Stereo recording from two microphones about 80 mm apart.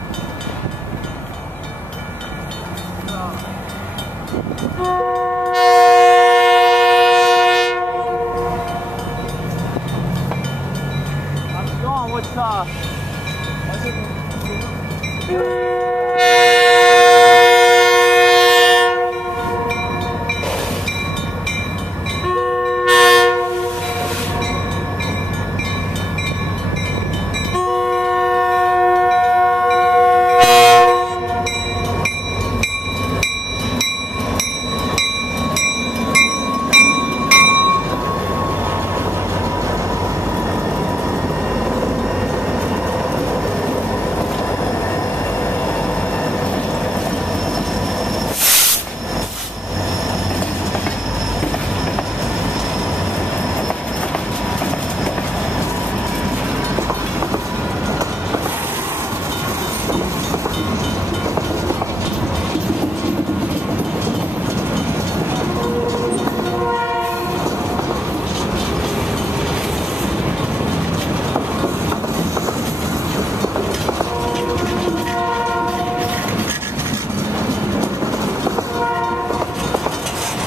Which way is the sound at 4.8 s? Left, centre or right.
Centre.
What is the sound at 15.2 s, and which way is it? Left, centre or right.
Train, centre.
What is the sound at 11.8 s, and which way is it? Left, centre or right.
Vehicle, right.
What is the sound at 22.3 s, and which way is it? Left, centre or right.
Train, centre.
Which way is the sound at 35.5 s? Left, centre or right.
Centre.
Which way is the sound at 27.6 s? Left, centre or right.
Centre.